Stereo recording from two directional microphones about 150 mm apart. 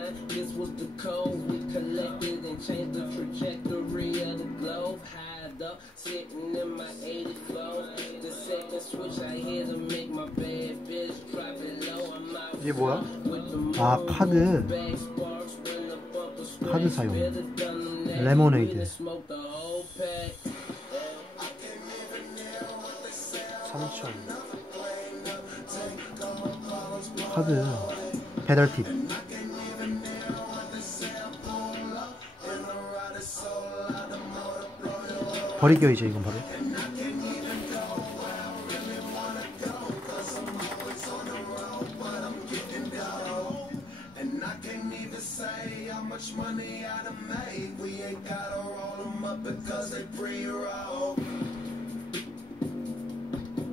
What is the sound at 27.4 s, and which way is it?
Speech, 10° right (ahead or behind).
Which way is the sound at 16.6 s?
10° right (ahead or behind).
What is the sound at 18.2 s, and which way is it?
Speech, 15° right (ahead or behind).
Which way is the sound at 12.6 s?
10° right (ahead or behind).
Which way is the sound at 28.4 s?
15° right (ahead or behind).